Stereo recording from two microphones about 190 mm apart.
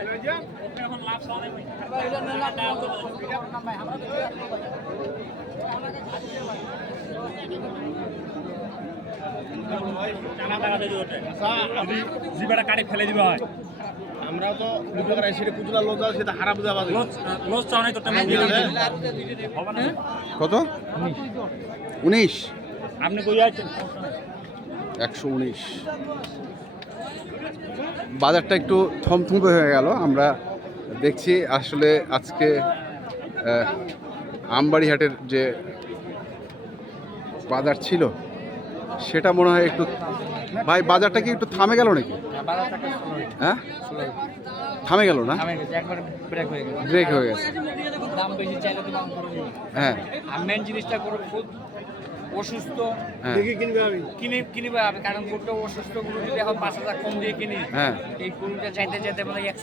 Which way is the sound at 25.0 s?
Centre (ahead or behind).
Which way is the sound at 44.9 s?
5° left (ahead or behind).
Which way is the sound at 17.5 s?
10° right (ahead or behind).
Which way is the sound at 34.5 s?
5° left (ahead or behind).